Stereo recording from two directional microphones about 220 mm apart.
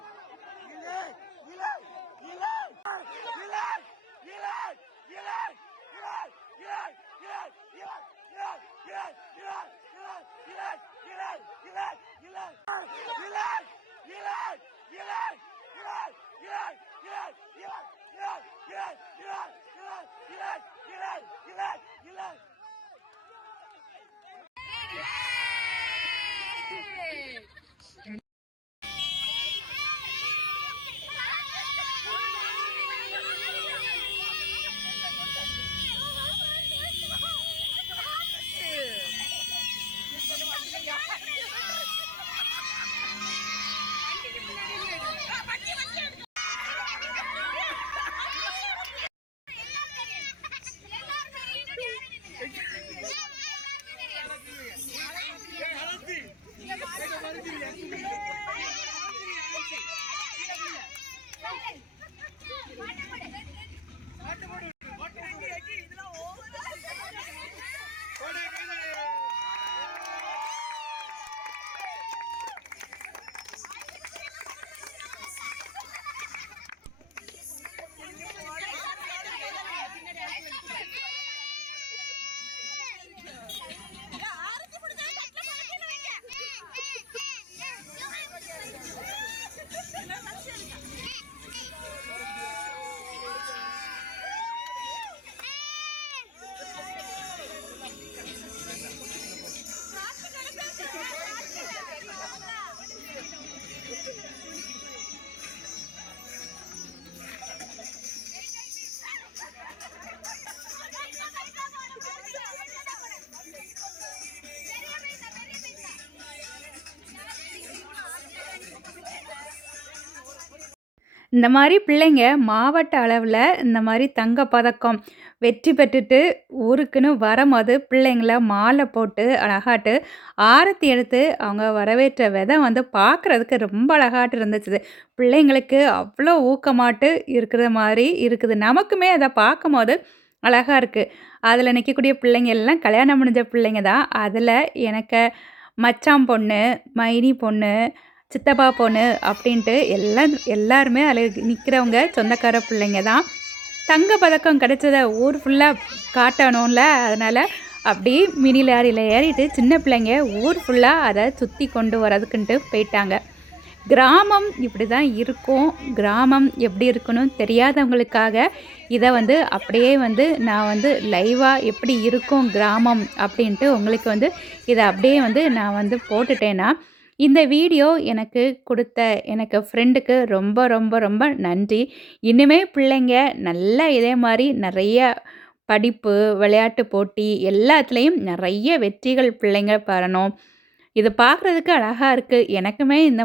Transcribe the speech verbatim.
இந்த மாதிரி பிள்ளைங்க மாவட்ட அளவில் இந்த மாதிரி தங்கப்பதக்கம் வெற்றி பெற்றுட்டு ஊருக்குன்னு வரும்போது பிள்ளைங்கள மாலை போட்டு அழகாட்டு ஆரத்தி எடுத்து அவங்க வரவேற்ற விதை வந்து பார்க்குறதுக்கு ரொம்ப அழகாட்டு இருந்துச்சு. பிள்ளைங்களுக்கு அவ்வளோ ஊக்கமாட்டு இருக்கிற மாதிரி இருக்குது. நமக்குமே அதை பார்க்கும்போது அழகாக இருக்குது. அதில் நிற்கக்கூடிய பிள்ளைங்க எல்லாம் கல்யாணம் முடிஞ்ச பிள்ளைங்க தான். அதில் எனக்கு மச்சான் பொண்ணு, மைனி பொண்ணு, சித்தப்பா பொண்ணு அப்படின்ட்டு எல்லாம் எல்லாருமே அதில் நிற்கிறவங்க சொந்தக்கார பிள்ளைங்க தான். தங்க பதக்கம் கிடைச்சத ஊர் ஃபுல்லாக காட்டணும்ல, அதனால் அப்படி மினி லாரியில் ஏறிட்டு சின்ன பிள்ளைங்க ஊர் ஃபுல்லாக அதை சுற்றி கொண்டு வரதுக்குன்ட்டு போயிட்டாங்க. கிராமம் இப்படி தான் இருக்கும். கிராமம் எப்படி இருக்கணும் தெரியாதவங்களுக்காக இதை வந்து அப்படியே வந்து நான் வந்து லைவாக எப்படி இருக்கும் கிராமம் அப்படின்ட்டு உங்களுக்கு வந்து இதை அப்படியே வந்து நான் வந்து போட்டுட்டேன்னா, இந்த வீடியோ எனக்கு கொடுத்த எனக்கு ஃப்ரெண்டுக்கு ரொம்ப ரொம்ப ரொம்ப நன்றி. இன்னுமே பிள்ளைங்க நல்லா இதே மாதிரி நிறைய படிப்பு, விளையாட்டு போட்டி எல்லாத்துலேயும் நிறைய வெற்றிகள் பிள்ளைங்க பெறணும். இது பார்க்குறதுக்கு அழகாக இருக்குது. எனக்குமே இந்த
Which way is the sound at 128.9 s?
5° right (ahead or behind).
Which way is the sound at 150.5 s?
5° right (ahead or behind).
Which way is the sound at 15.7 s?
15° left (ahead or behind).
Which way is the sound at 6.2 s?
Centre (ahead or behind).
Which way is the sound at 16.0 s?
Centre (ahead or behind).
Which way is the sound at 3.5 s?
Centre (ahead or behind).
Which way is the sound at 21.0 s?
5° left (ahead or behind).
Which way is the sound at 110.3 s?
15° right (ahead or behind).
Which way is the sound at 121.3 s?
5° right (ahead or behind).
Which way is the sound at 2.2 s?
20° left (ahead or behind).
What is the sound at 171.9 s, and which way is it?
Speech, centre (ahead or behind).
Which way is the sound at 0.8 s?
20° left (ahead or behind).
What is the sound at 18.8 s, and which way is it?
Battle cry, centre (ahead or behind).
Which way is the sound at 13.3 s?
Centre (ahead or behind).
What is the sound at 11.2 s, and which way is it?
Crowd, 10° left (ahead or behind).